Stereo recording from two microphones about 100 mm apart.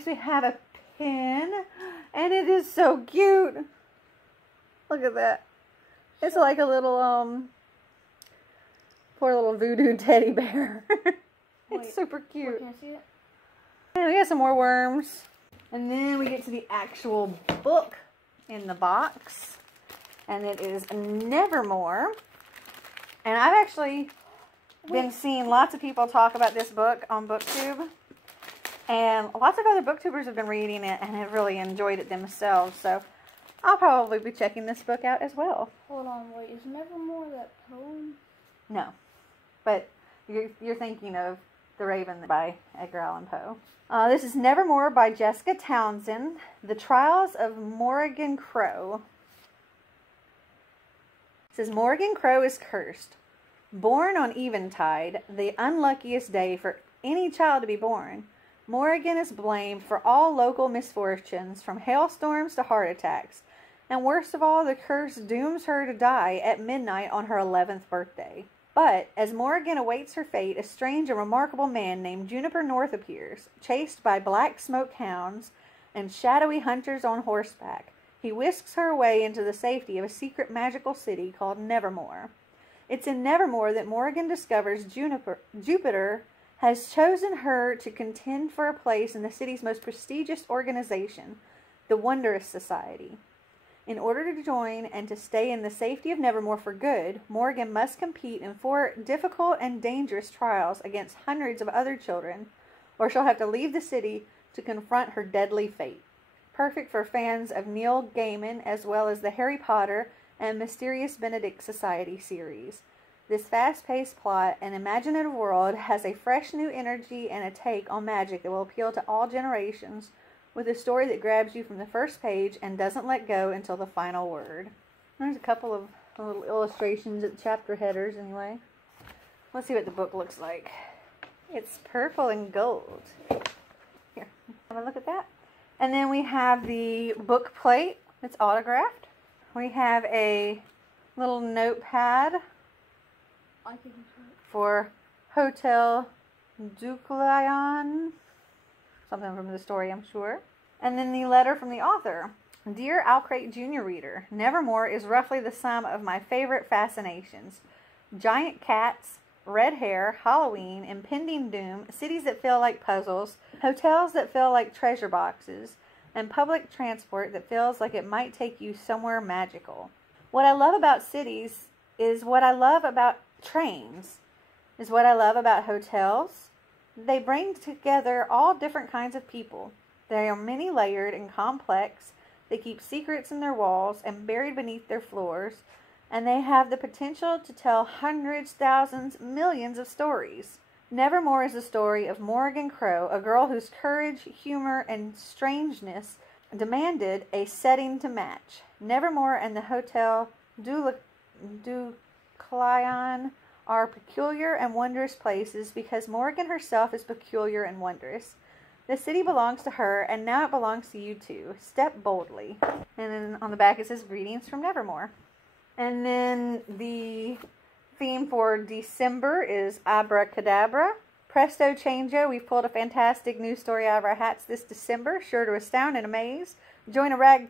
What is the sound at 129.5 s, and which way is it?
A woman's voice, 5° right (ahead or behind).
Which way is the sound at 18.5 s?
10° left (ahead or behind).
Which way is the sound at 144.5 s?
5° right (ahead or behind).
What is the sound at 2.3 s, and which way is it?
Speech, 5° left (ahead or behind).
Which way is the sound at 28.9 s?
Centre (ahead or behind).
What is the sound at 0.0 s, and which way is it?
A woman's voice, 30° left (ahead or behind).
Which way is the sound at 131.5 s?
20° right (ahead or behind).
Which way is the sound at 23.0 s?
15° left (ahead or behind).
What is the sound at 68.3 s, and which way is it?
A woman's voice, 10° right (ahead or behind).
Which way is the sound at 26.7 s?
15° right (ahead or behind).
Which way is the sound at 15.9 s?
35° left (ahead or behind).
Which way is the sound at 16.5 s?
25° left (ahead or behind).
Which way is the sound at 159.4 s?
Centre (ahead or behind).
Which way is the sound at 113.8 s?
10° right (ahead or behind).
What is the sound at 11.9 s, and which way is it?
Speech, 5° right (ahead or behind).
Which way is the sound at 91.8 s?
5° right (ahead or behind).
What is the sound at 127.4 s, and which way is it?
A woman's voice, centre (ahead or behind).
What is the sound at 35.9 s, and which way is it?
Speech, 30° left (ahead or behind).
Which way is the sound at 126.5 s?
20° right (ahead or behind).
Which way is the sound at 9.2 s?
35° right (ahead or behind).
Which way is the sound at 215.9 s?
10° left (ahead or behind).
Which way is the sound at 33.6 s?
Centre (ahead or behind).